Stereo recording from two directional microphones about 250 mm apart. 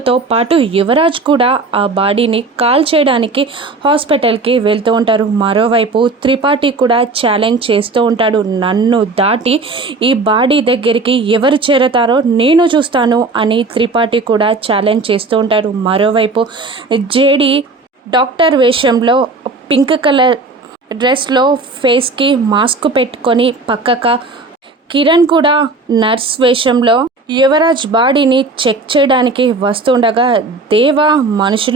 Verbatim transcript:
తో పాటు యువరాజ్ కూడా ఆ బాడీని కాల్ చేయడానికి హాస్పిటల్కి వెళ్తూ ఉంటారు. మరోవైపు త్రిపాఠి కూడా ఛాలెంజ్ చేస్తూ ఉంటాడు, నన్ను దాటి ఈ బాడీ దగ్గరికి ఎవరు చేరతారో నేను చూస్తాను అని త్రిపాఠి కూడా ఛాలెంజ్ చేస్తూ ఉంటాడు. మరోవైపు జేడి డాక్టర్ వేషంలో పింక్ కలర్ డ్రెస్లో ఫేస్కి మాస్క్ పెట్టుకొని పక్కక కిరణ్ కూడా నర్స్ వేషంలో యువరాజ్ బాడీని చెక్ చేయడానికి వస్తుండగా దేవా మనుషులు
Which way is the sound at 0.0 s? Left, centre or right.
Right.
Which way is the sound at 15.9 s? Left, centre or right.
Right.